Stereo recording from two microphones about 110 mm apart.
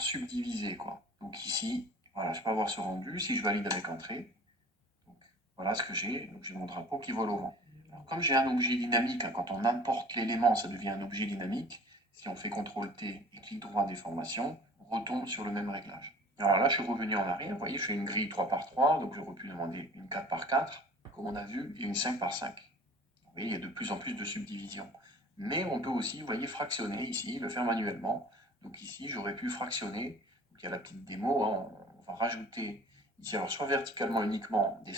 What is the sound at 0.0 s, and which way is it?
A man's voice, 45° right (ahead or behind).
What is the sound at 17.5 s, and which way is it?
A man's voice, 40° right (ahead or behind).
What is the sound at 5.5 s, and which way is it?
A man's voice, 40° right (ahead or behind).